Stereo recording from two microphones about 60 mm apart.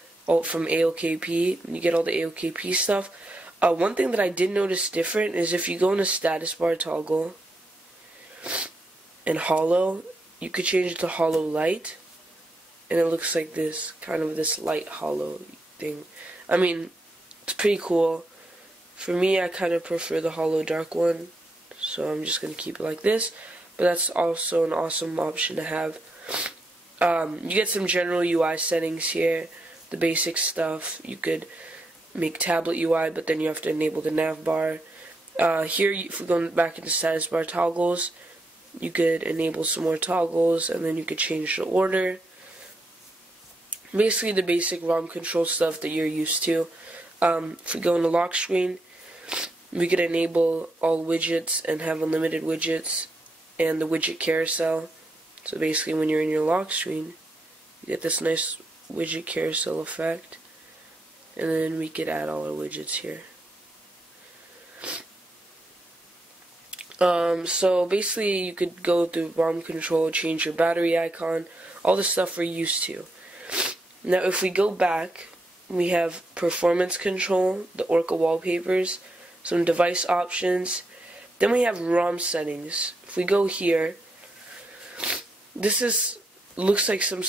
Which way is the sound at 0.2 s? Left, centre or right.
Right.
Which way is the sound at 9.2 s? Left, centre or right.
Right.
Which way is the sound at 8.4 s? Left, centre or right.
Centre.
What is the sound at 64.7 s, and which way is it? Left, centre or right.
Wheeze, right.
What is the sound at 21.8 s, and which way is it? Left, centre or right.
Speech, centre.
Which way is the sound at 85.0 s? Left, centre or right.
Centre.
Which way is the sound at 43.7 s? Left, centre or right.
Right.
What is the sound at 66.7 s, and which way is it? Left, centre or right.
Speech, centre.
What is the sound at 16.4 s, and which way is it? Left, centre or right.
Speech, right.